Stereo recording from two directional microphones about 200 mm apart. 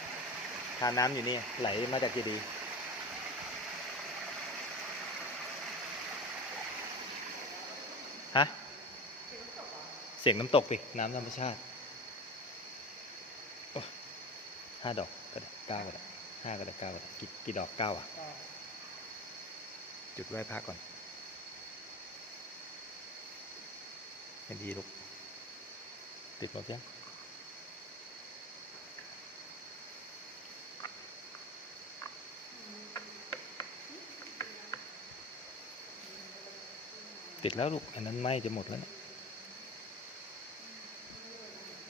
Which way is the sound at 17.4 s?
35° left (ahead or behind).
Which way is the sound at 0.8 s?
20° left (ahead or behind).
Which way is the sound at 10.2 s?
25° left (ahead or behind).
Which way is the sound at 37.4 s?
30° left (ahead or behind).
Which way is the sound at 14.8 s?
25° left (ahead or behind).